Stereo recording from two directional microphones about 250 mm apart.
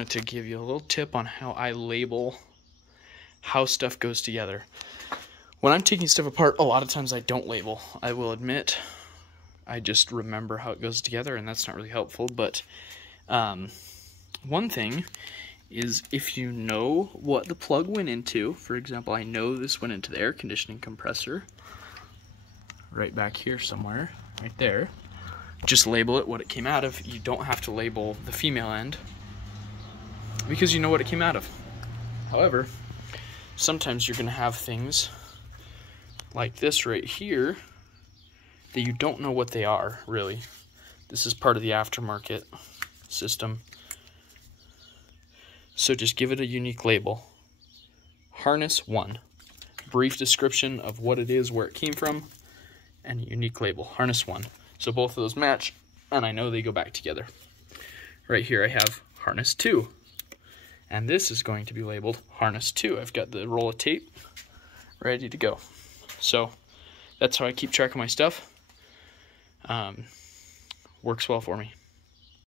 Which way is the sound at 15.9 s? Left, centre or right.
Centre.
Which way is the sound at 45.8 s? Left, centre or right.
Centre.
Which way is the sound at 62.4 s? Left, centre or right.
Centre.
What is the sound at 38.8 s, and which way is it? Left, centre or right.
Speech, centre.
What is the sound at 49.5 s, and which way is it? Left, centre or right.
Typing, centre.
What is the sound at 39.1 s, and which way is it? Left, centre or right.
Speech, centre.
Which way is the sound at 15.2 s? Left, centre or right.
Centre.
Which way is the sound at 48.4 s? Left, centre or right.
Left.